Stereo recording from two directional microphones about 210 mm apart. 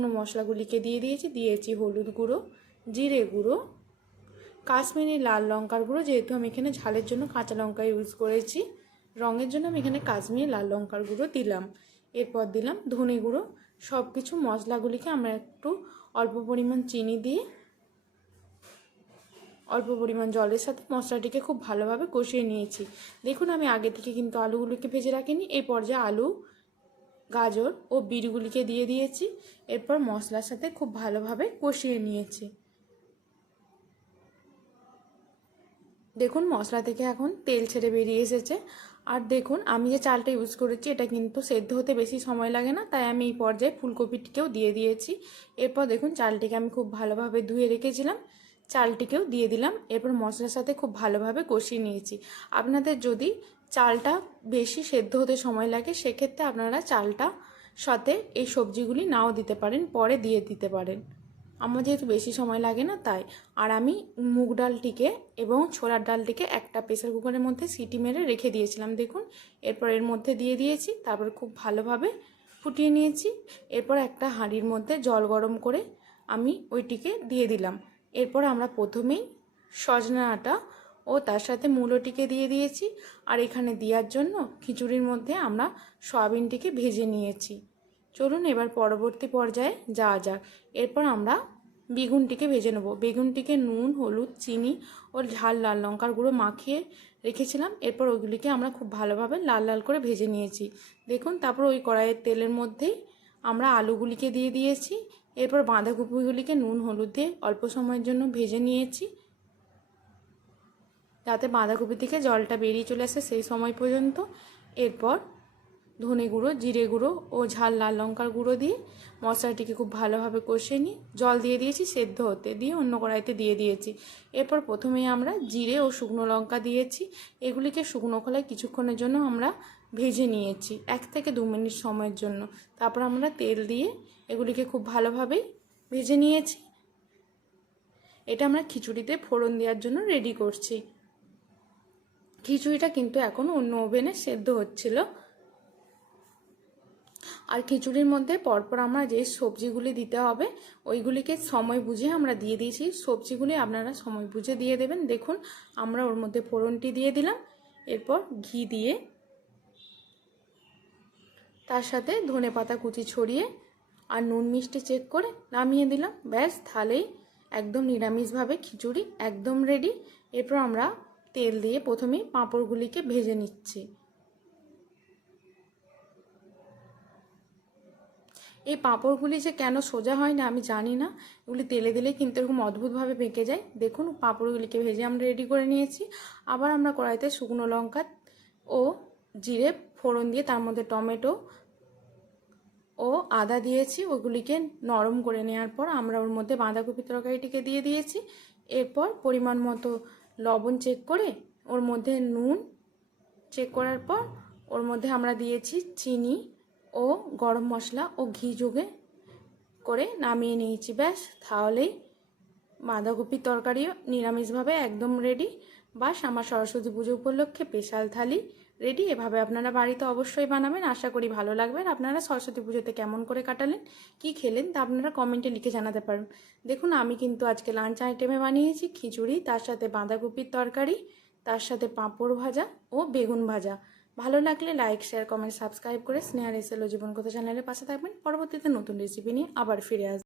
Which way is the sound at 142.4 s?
25° right (ahead or behind).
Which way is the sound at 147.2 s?
25° right (ahead or behind).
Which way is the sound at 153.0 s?
20° right (ahead or behind).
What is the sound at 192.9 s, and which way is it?
A woman's voice, 20° right (ahead or behind).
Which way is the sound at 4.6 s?
25° right (ahead or behind).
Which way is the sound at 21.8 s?
25° right (ahead or behind).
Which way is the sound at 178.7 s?
20° right (ahead or behind).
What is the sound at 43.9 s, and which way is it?
A woman's voice, 25° right (ahead or behind).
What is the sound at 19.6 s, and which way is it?
A woman's voice, 25° right (ahead or behind).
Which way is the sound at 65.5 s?
25° right (ahead or behind).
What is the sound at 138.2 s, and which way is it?
Speech, 25° right (ahead or behind).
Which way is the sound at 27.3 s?
25° right (ahead or behind).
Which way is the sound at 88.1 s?
25° right (ahead or behind).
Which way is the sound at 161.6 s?
20° right (ahead or behind).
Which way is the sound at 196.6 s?
20° right (ahead or behind).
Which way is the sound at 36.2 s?
20° right (ahead or behind).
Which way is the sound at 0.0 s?
25° right (ahead or behind).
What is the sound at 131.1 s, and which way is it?
Speech, 25° right (ahead or behind).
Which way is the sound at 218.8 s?
25° right (ahead or behind).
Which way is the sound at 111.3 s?
25° right (ahead or behind).